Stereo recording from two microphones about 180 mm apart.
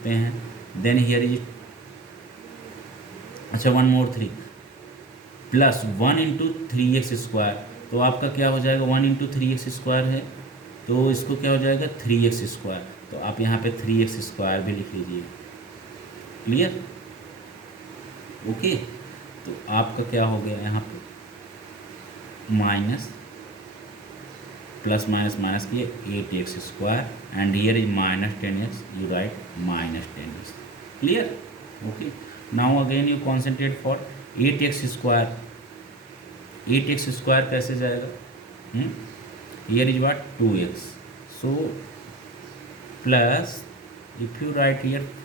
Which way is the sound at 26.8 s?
55° left (ahead or behind).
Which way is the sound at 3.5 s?
50° left (ahead or behind).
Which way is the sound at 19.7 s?
50° left (ahead or behind).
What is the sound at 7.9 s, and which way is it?
Speech, 50° left (ahead or behind).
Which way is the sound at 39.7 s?
55° left (ahead or behind).